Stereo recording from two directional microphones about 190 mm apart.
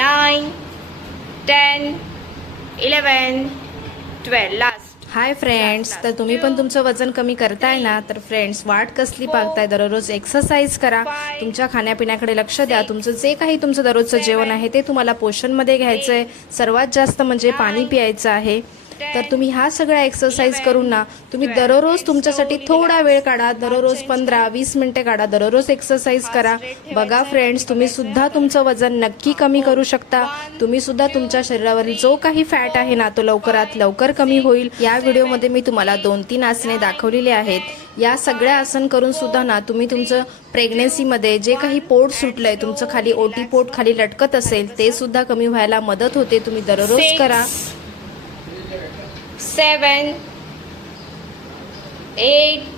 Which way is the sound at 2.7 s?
5° right (ahead or behind).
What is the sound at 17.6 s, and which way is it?
A woman's voice, 50° left (ahead or behind).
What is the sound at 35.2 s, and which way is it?
A woman's voice, 50° left (ahead or behind).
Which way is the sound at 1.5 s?
10° right (ahead or behind).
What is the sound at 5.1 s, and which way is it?
A woman's voice, 55° left (ahead or behind).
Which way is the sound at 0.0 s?
10° right (ahead or behind).